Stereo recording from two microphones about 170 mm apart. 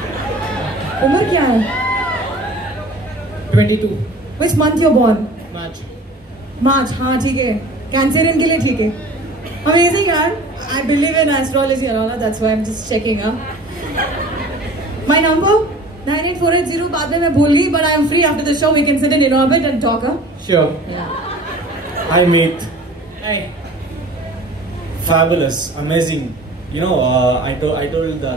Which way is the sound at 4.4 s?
25° right (ahead or behind).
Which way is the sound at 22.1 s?
25° right (ahead or behind).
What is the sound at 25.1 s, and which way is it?
A woman's voice, 25° right (ahead or behind).